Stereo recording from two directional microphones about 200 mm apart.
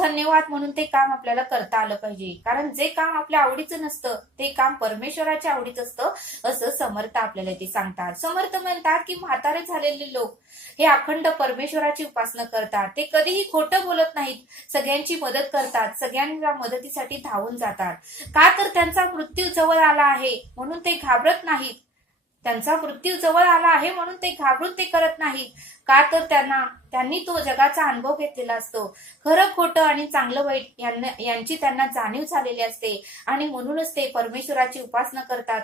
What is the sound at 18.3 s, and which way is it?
A woman's voice, 10° right (ahead or behind).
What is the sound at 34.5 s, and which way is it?
A woman's voice, 10° right (ahead or behind).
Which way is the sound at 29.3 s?
10° right (ahead or behind).